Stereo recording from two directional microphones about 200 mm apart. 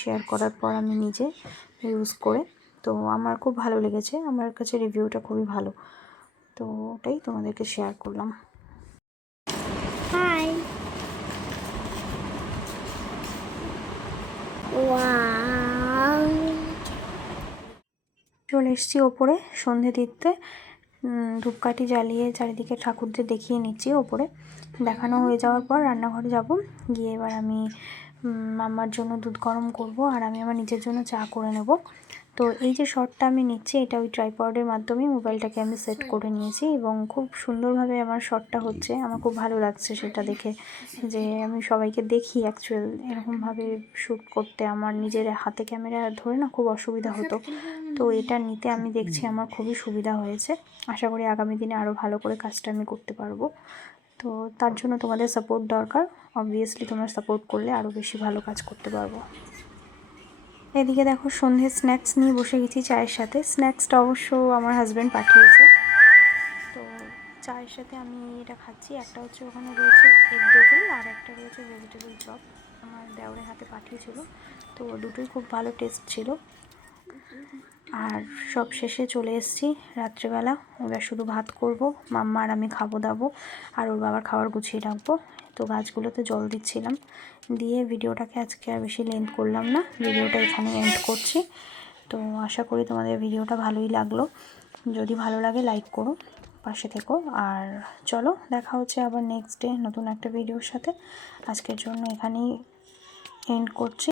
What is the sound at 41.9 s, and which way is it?
Speech, 10° left (ahead or behind).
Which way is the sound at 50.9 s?
5° left (ahead or behind).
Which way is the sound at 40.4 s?
30° left (ahead or behind).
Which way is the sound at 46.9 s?
20° left (ahead or behind).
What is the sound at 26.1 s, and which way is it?
Speech, 15° left (ahead or behind).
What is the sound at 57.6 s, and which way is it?
Speech, 45° left (ahead or behind).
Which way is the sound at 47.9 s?
5° left (ahead or behind).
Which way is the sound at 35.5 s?
40° left (ahead or behind).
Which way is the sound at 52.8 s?
20° left (ahead or behind).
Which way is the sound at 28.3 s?
Centre (ahead or behind).